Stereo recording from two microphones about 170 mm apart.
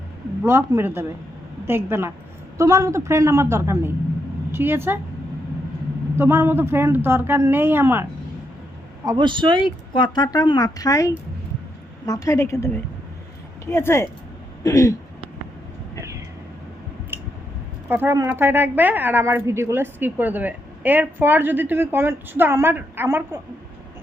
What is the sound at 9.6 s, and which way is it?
Speech, 25° left (ahead or behind).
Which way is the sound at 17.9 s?
15° right (ahead or behind).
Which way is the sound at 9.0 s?
30° right (ahead or behind).